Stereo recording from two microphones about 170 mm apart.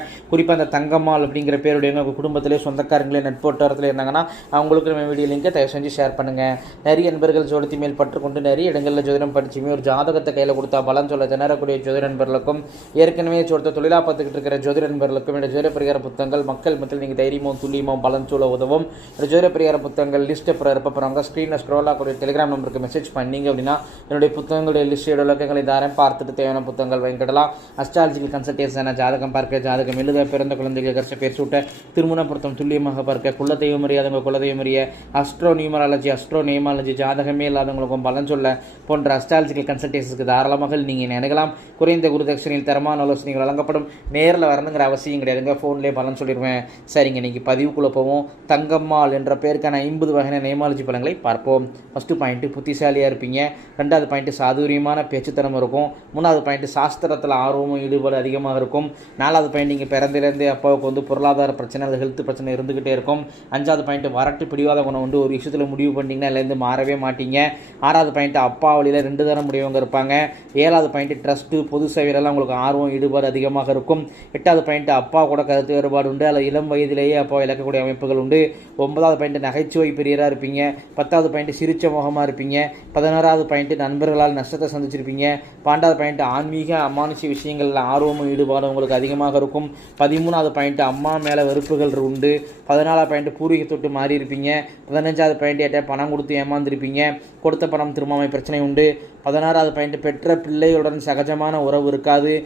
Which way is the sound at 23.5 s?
20° right (ahead or behind).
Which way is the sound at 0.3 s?
15° right (ahead or behind).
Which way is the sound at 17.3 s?
10° left (ahead or behind).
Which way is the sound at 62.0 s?
20° right (ahead or behind).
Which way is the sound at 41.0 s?
15° right (ahead or behind).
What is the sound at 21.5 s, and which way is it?
Speech, 15° right (ahead or behind).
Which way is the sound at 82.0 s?
15° right (ahead or behind).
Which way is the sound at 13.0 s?
25° right (ahead or behind).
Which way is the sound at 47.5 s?
20° right (ahead or behind).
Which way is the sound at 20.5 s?
30° right (ahead or behind).